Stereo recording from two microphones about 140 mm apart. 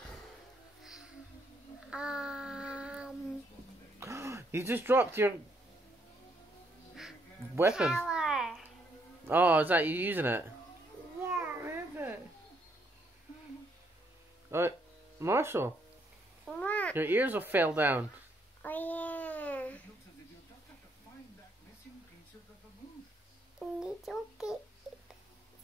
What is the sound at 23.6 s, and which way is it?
Speech, centre (ahead or behind).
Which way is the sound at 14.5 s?
20° right (ahead or behind).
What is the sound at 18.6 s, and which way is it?
Child singing, 10° left (ahead or behind).